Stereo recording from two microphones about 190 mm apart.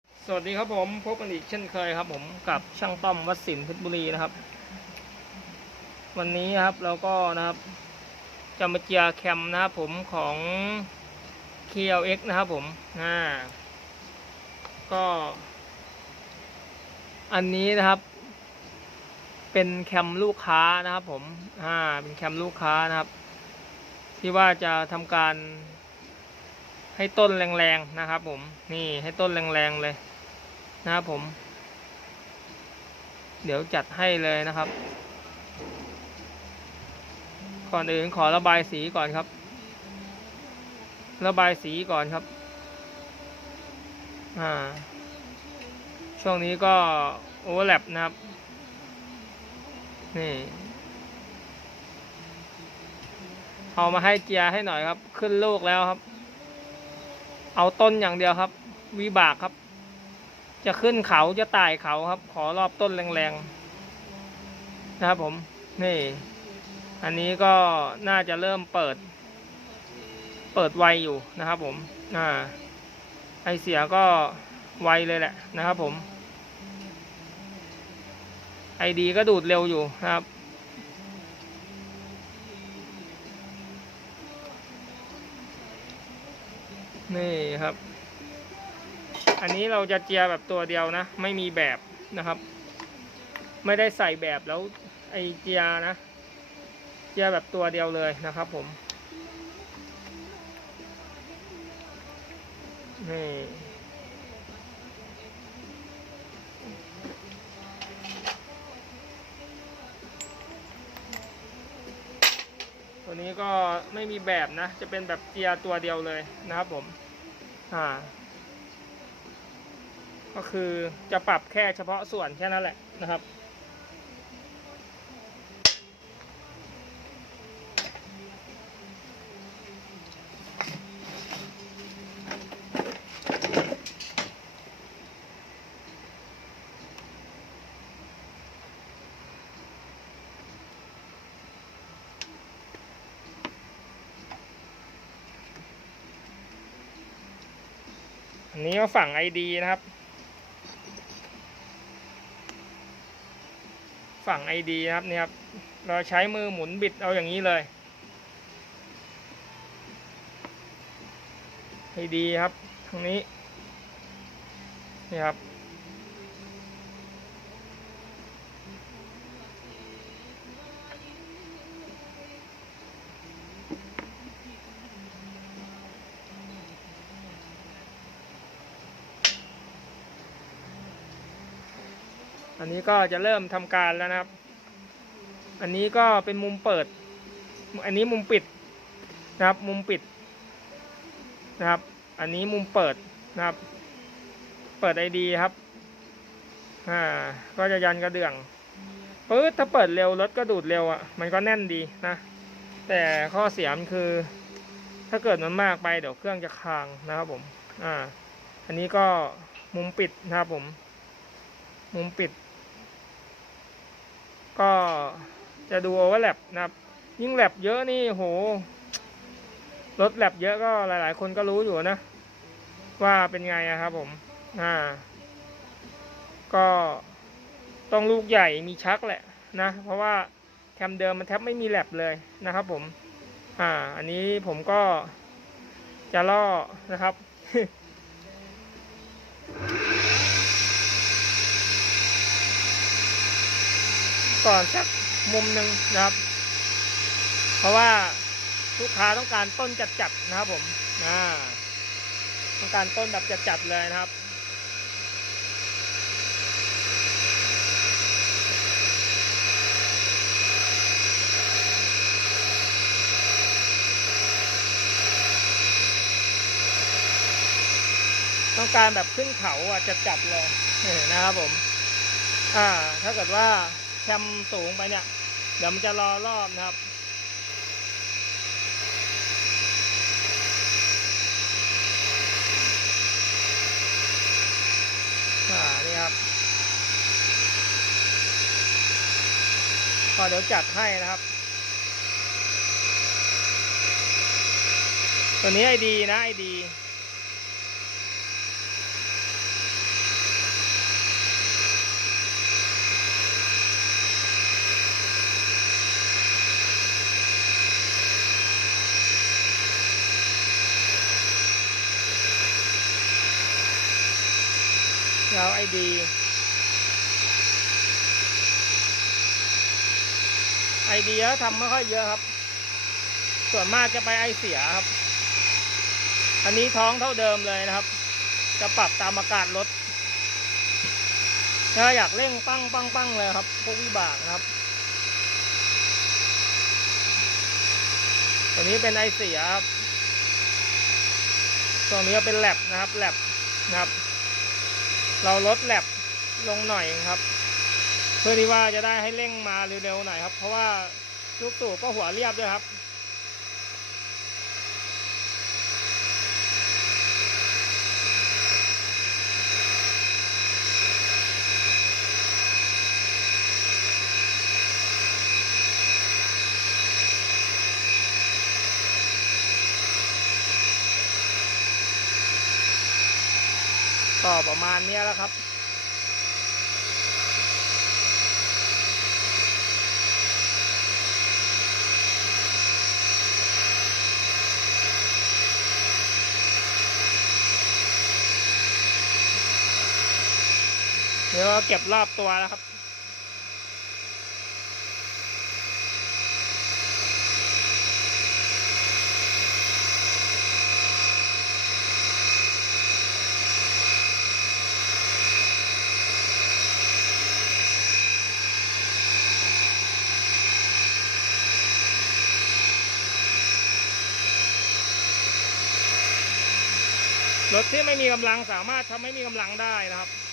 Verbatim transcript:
สวัสดีครับผมพบกันอีกเช่นเคยครับผมกับช่างต้อมวัดสินเพชรบุรีนะครับวันนี้ครับเราก็นะครับจะมาเจียแคมนะครับผมของ เค แอล เอ็กซ์ นะครับผมอ่าก็อันนี้นะครับเป็นแคมลูกค้านะครับผมอ่าเป็นแคมลูกค้านะครับที่ว่าจะทำการให้ต้นแรงๆนะครับผมนี่ให้ต้นแรงๆเลยนะครับผมเดี๋ยวจัดให้เลยนะครับก่อนอื่นขอระบายสีก่อนครับระบายสีก่อนครับอ่าช่วงนี้ก็โอเวอร์แลปนะครับนี่เอามาให้เจียให้หน่อยครับขึ้นลูกแล้วครับเอาต้นอย่างเดียวครับวิบากครับจะขึ้นเขาจะไต่เขาครับขอรอบต้นแรงๆนะครับผมนี่อันนี้ก็น่าจะเริ่มเปิดเปิดไวอยู่นะครับผมอ่าไอเสียก็ไวเลยแหละนะครับผมไอดีก็ดูดเร็วอยู่นะครับนี่ครับอันนี้เราจะเจียแบบตัวเดียวนะไม่มีแบบนะครับไม่ได้ใส่แบบแล้วไอเจียนะเจียแบบตัวเดียวเลยนะครับผมนี่ตัวนี้ก็ไม่มีแบบนะจะเป็นแบบเจียตัวเดียวเลยนะครับผมอ่าก็คือจะปรับแค่เฉพาะส่วนแค่นั้นแหละนะครับอันนี้ก็ฝั่ง ไอ ดี นะครับฝั่ง ไอ ดี นะครับนี่ครับเราใช้มือหมุนบิดเอาอย่างนี้เลย ไอ ดี ครับทางนี้นี่ครับอันนี้ก็จะเริ่มทำการแล้วนะครับอันนี้ก็เป็นมุมเปิดอันนี้มุมปิดนะครับมุมปิดนะครับอันนี้มุมเปิดนะครับเปิด ไอ ดี ครับอ่าก็จะยันกระเดื่องปื๊ดถ้าเปิดเร็วรถก็ดูดเร็วอ่ะมันก็แน่นดีนะแต่ข้อเสียมันคือถ้าเกิดมันมากไปเดี๋ยวเครื่องจะค้างนะครับผมอ่าอันนี้ก็มุมปิดนะครับผมมุมปิด ก็จะดูโอเวอร์แลปนะครับยิ่งแลปเยอะนี่โหรถแลปเยอะก็หลายๆคนก็รู้อยู่นะว่าเป็นไงอะครับผมอ่าก็ต้องลูกใหญ่มีชักแหละนะเพราะว่าแคมเดิมมันแทบไม่มีแลปเลยนะครับผมอ่าอันนี้ผมก็จะล่อนะครับก่อนสักมุมหนึ่งนะครับเพราะว่าลูกค้าต้องการต้นจัดๆนะครับผมอ่าต้องการต้นแบบจัดๆเลยนะครับต้องการแบบขึ้นเขาอ่ะจัดๆเลยนะครับผมอ่าถ้าเกิดว่าแคมสูงไปเนี่ยเดี๋ยวมันจะรอรอบนะครับอ่านี่ครับก็เดี๋ยวจัดให้นะครับตัวนี้ไอดีนะไอดีเราไอดีไอดีแล้วทำไม่ค่อยเยอะครับส่วนมากจะไปไอเสียครับอันนี้ท้องเท่าเดิมเลยนะครับจะปรับตามอากาศรถถ้าอยากเร่งปั้งปั้งปั้งเลยครับพวกวิบากนะครับตัวนี้เป็นไอเสียครับตัวนี้เป็นแลบนะครับแลบนะครับเราลดแลบลงหน่อยครับเพื่อที่ว่าจะได้ให้เร่งมาเร็วๆหน่อยครับเพราะว่าลูกสูบก็หัวเรียบด้วยครับก็ประมาณนี้แล้วครับเดี๋ยวเก็บรอบตัวแล้วครับรถที่ไม่มีกำลังสามารถทำให้มีกำลังได้นะครับ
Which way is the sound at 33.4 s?
5° left (ahead or behind).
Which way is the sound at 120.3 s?
10° left (ahead or behind).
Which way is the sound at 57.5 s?
10° left (ahead or behind).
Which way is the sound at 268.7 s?
15° left (ahead or behind).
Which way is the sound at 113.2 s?
5° right (ahead or behind).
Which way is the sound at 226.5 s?
15° left (ahead or behind).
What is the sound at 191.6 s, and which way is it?
Speech, 10° left (ahead or behind).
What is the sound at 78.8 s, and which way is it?
Speech, 5° left (ahead or behind).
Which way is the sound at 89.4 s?
10° right (ahead or behind).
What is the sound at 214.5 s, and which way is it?
A woman's voice, 10° left (ahead or behind).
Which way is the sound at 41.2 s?
10° left (ahead or behind).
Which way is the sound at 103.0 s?
15° right (ahead or behind).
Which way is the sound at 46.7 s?
5° left (ahead or behind).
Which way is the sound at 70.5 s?
5° left (ahead or behind).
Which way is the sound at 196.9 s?
10° left (ahead or behind).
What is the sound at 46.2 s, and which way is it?
Speech, 10° left (ahead or behind).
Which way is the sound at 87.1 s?
5° right (ahead or behind).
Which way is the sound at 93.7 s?
10° right (ahead or behind).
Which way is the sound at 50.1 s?
5° left (ahead or behind).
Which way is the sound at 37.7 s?
5° left (ahead or behind).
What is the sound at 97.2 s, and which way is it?
Speech, 15° right (ahead or behind).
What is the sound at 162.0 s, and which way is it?
Speech, 5° left (ahead or behind).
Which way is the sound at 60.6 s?
5° left (ahead or behind).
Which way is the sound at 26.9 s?
Centre (ahead or behind).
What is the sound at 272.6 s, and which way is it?
Speech, 10° left (ahead or behind).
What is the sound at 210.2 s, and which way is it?
A woman's voice, 15° left (ahead or behind).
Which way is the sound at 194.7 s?
5° left (ahead or behind).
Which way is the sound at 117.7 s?
15° left (ahead or behind).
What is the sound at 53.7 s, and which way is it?
Speech, 10° left (ahead or behind).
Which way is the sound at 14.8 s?
Centre (ahead or behind).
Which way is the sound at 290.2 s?
15° left (ahead or behind).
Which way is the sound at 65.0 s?
10° left (ahead or behind).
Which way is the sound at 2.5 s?
15° right (ahead or behind).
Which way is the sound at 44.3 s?
10° left (ahead or behind).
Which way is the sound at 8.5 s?
Centre (ahead or behind).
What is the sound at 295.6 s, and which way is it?
Speech, 45° left (ahead or behind).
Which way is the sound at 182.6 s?
15° left (ahead or behind).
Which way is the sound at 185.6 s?
15° left (ahead or behind).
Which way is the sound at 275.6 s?
35° left (ahead or behind).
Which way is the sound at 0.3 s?
Centre (ahead or behind).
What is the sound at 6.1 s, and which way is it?
Speech, 15° right (ahead or behind).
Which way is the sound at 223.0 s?
10° left (ahead or behind).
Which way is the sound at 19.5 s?
10° left (ahead or behind).